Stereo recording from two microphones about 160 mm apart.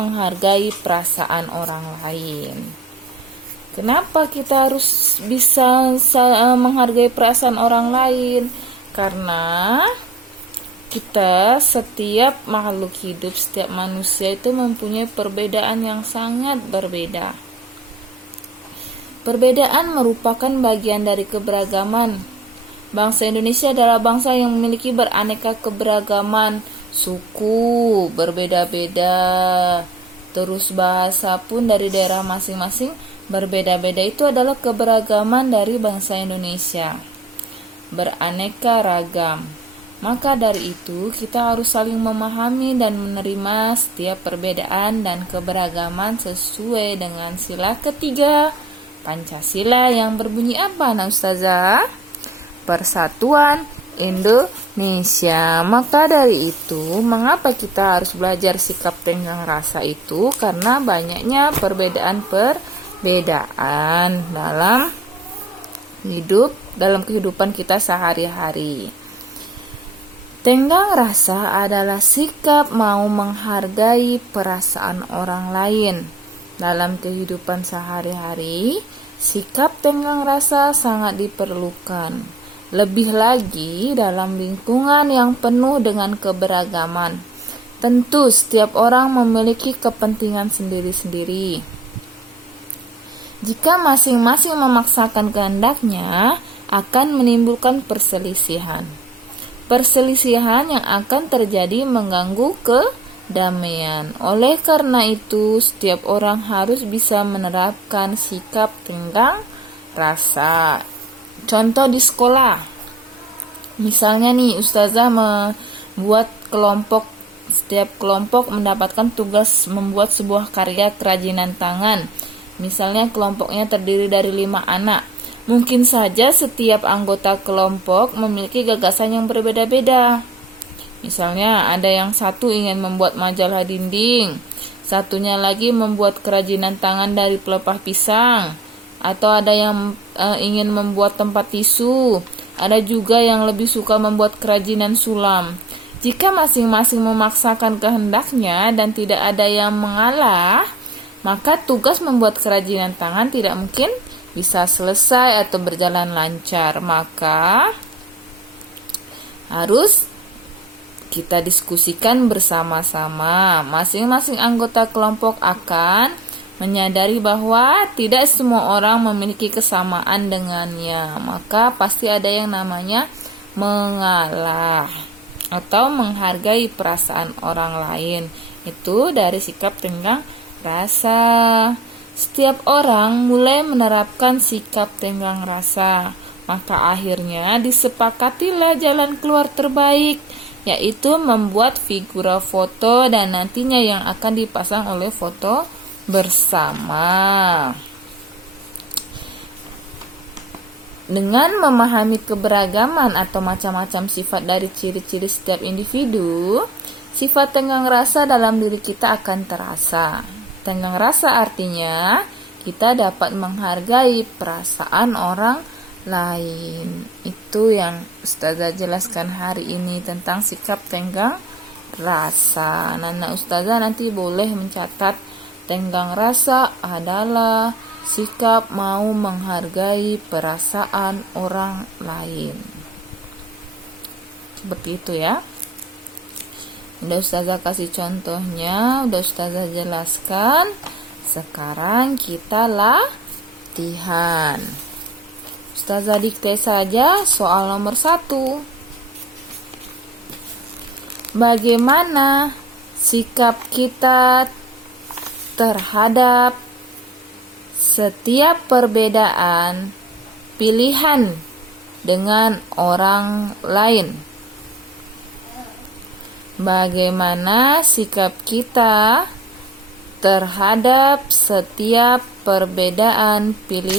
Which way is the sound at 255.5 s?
25° right (ahead or behind).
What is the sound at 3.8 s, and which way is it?
Speech, 35° right (ahead or behind).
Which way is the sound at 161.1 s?
30° right (ahead or behind).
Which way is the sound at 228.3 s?
25° right (ahead or behind).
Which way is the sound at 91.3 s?
25° right (ahead or behind).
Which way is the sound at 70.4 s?
25° right (ahead or behind).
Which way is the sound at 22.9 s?
35° right (ahead or behind).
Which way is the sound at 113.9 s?
30° right (ahead or behind).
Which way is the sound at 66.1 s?
20° right (ahead or behind).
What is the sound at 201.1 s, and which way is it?
Speech, 25° right (ahead or behind).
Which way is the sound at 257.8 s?
30° right (ahead or behind).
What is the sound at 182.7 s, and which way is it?
A woman's voice, 35° right (ahead or behind).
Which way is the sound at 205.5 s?
30° right (ahead or behind).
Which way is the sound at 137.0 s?
35° right (ahead or behind).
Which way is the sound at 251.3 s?
25° right (ahead or behind).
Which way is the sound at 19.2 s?
35° right (ahead or behind).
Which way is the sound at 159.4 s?
30° right (ahead or behind).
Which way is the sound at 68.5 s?
25° right (ahead or behind).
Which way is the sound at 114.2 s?
30° right (ahead or behind).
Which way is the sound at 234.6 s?
30° right (ahead or behind).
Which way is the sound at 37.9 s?
35° right (ahead or behind).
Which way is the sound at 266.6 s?
25° right (ahead or behind).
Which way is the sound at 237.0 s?
30° right (ahead or behind).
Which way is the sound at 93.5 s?
25° right (ahead or behind).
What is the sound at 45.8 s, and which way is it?
A woman's voice, 30° right (ahead or behind).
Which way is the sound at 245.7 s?
25° right (ahead or behind).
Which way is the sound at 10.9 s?
35° right (ahead or behind).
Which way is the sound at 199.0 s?
30° right (ahead or behind).